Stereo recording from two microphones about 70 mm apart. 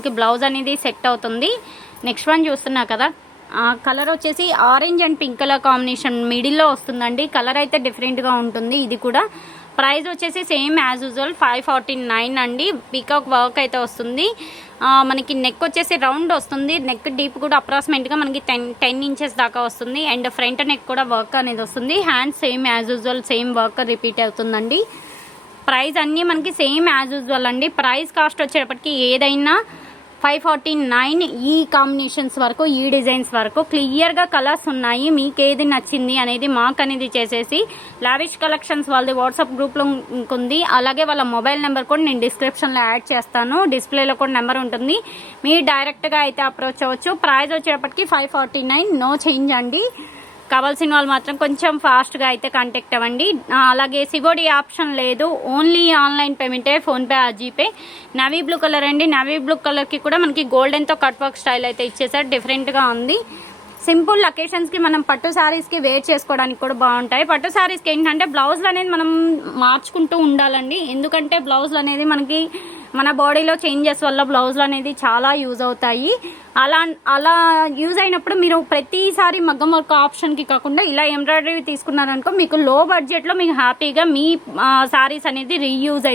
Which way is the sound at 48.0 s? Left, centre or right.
Left.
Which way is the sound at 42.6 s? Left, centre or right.
Left.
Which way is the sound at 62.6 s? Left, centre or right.
Left.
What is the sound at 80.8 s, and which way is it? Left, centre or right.
A woman's voice, left.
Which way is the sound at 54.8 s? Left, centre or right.
Left.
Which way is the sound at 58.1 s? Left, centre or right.
Centre.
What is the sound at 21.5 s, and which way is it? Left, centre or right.
A woman's voice, left.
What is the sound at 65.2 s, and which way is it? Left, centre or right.
A woman's voice, left.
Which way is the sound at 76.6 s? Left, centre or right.
Centre.